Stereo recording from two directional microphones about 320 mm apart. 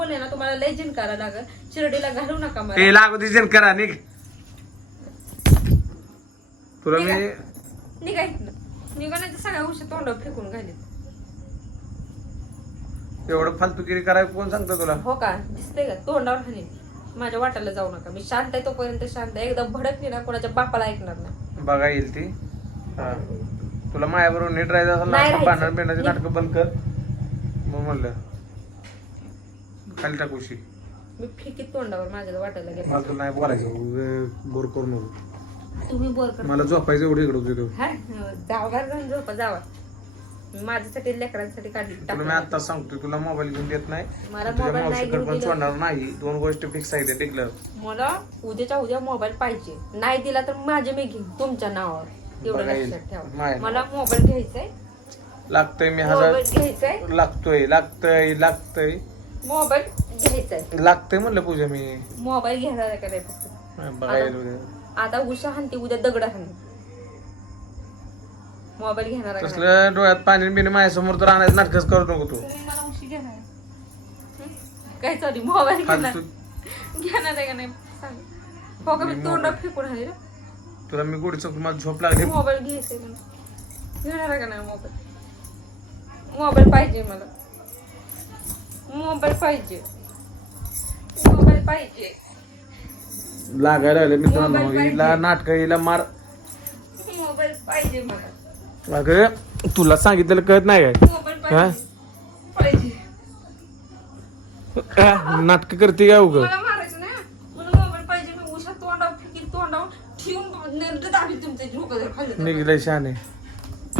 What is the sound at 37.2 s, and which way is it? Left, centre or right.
A man's voice, left.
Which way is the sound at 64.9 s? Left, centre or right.
Centre.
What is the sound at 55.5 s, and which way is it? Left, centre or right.
Speech, centre.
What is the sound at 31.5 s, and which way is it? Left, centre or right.
A woman's voice, centre.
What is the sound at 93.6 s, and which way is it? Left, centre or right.
Music, centre.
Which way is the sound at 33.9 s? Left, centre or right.
Left.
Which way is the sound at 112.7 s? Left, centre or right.
Centre.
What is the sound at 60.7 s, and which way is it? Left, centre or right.
Speech, centre.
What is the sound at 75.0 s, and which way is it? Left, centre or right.
A woman's voice, centre.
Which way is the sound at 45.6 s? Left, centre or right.
Centre.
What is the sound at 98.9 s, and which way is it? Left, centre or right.
A woman's voice, centre.